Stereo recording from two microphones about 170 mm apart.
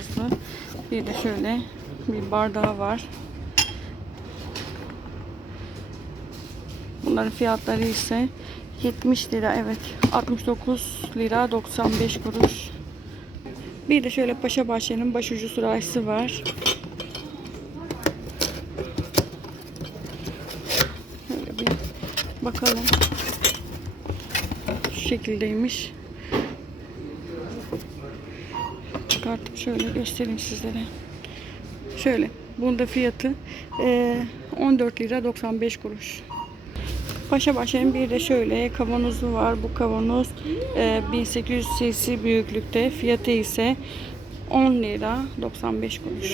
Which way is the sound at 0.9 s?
5° left (ahead or behind).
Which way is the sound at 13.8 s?
Centre (ahead or behind).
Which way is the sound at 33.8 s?
5° right (ahead or behind).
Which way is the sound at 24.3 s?
50° left (ahead or behind).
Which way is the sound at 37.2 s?
5° left (ahead or behind).